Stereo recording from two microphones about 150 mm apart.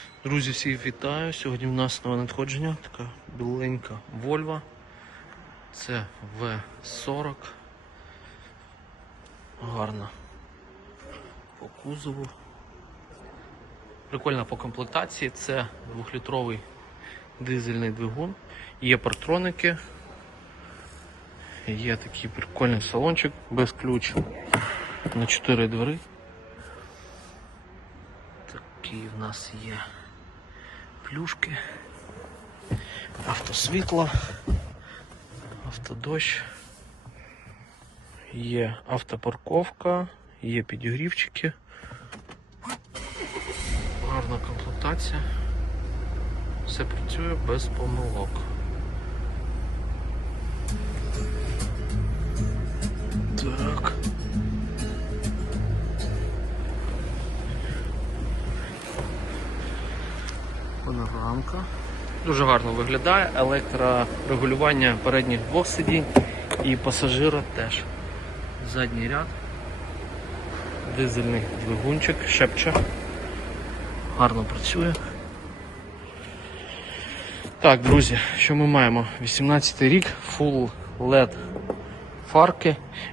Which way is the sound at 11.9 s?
Centre (ahead or behind).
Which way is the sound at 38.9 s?
5° left (ahead or behind).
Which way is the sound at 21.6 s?
10° left (ahead or behind).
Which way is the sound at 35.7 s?
25° left (ahead or behind).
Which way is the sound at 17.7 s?
Centre (ahead or behind).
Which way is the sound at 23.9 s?
Centre (ahead or behind).